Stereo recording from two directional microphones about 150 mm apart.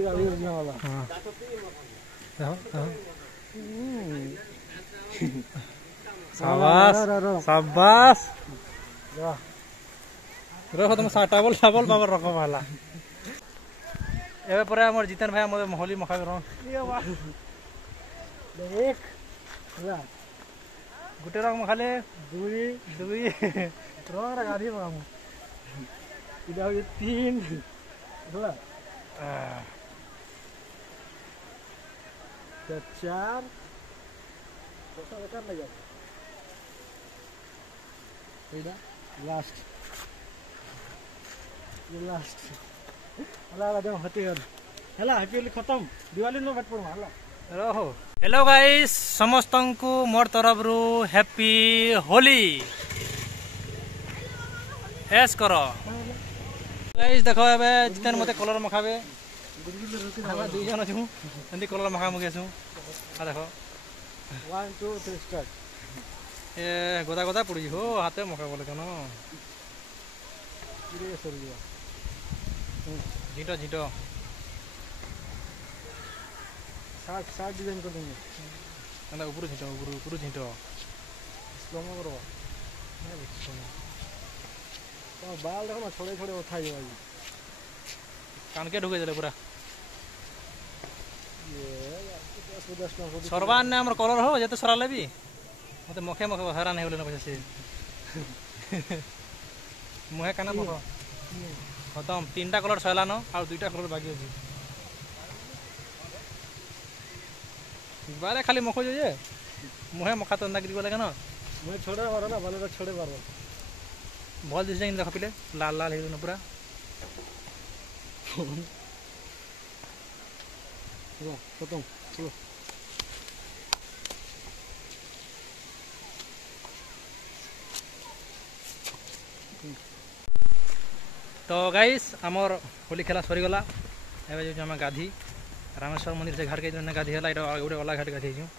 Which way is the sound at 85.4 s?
Centre (ahead or behind).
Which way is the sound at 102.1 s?
Centre (ahead or behind).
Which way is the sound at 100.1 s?
10° right (ahead or behind).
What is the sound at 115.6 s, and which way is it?
Speech, 10° right (ahead or behind).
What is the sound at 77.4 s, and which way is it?
Speech, 10° left (ahead or behind).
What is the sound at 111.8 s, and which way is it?
Speech, 30° right (ahead or behind).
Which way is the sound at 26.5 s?
35° right (ahead or behind).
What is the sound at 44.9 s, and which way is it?
Speech, 85° right.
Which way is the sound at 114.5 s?
5° right (ahead or behind).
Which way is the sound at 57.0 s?
Centre (ahead or behind).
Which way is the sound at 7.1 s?
20° left (ahead or behind).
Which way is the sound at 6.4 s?
30° left (ahead or behind).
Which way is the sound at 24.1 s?
Centre (ahead or behind).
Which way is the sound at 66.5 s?
Centre (ahead or behind).